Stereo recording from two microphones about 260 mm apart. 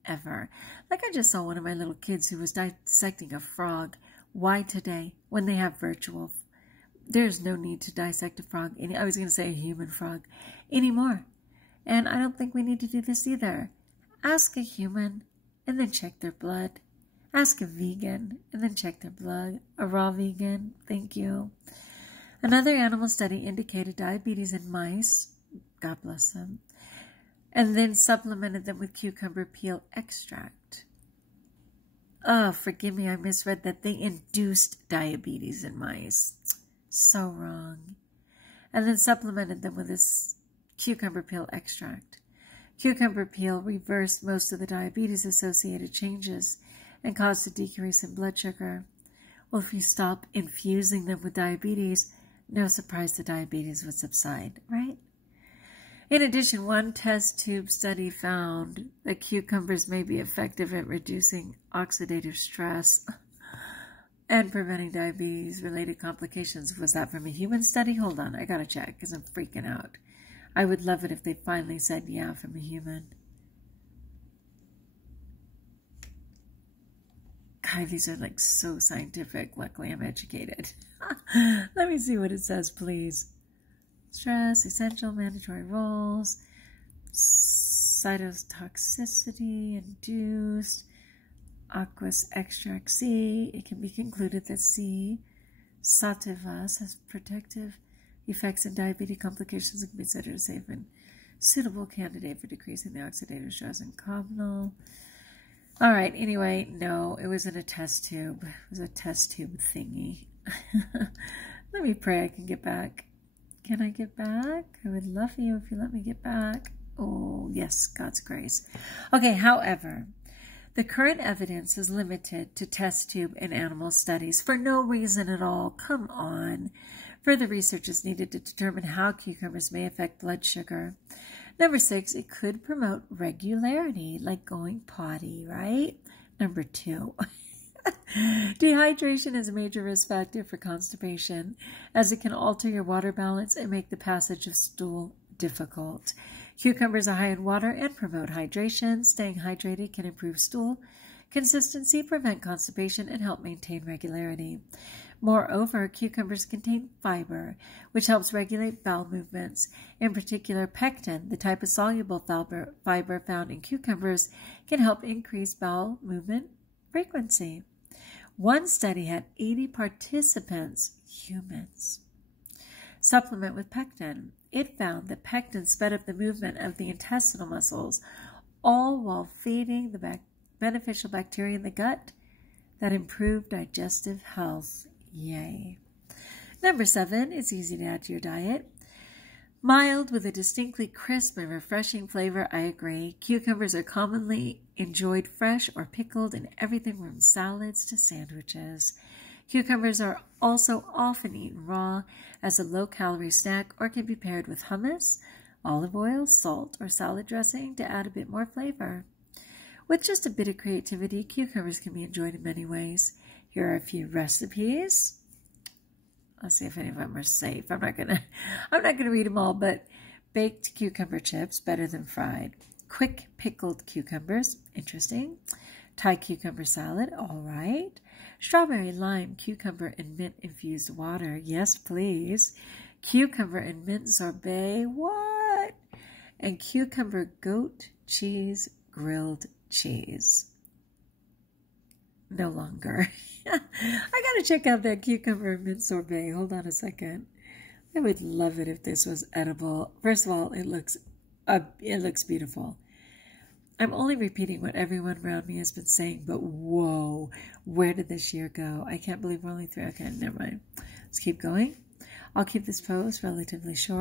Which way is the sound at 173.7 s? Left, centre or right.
Right.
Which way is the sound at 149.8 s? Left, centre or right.
Centre.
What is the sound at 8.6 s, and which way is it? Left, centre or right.
Speech, centre.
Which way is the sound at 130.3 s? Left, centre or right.
Right.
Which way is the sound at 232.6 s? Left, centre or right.
Centre.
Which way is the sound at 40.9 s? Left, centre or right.
Centre.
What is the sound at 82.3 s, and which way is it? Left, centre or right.
Speech, right.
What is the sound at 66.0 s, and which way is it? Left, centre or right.
Speech, centre.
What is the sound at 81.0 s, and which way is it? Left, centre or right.
Speech, right.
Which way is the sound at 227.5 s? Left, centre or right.
Right.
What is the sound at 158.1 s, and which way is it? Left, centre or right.
A woman's voice, centre.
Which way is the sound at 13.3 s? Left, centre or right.
Right.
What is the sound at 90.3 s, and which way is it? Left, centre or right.
Speech, right.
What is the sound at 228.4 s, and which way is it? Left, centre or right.
A woman's voice, centre.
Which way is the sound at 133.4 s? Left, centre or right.
Right.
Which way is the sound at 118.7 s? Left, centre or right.
Right.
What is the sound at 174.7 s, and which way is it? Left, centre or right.
A woman's voice, centre.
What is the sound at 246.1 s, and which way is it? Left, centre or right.
A woman's voice, right.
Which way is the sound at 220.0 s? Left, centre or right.
Centre.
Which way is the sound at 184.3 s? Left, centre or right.
Right.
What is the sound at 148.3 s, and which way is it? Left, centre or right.
Speech, right.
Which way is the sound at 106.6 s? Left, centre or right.
Centre.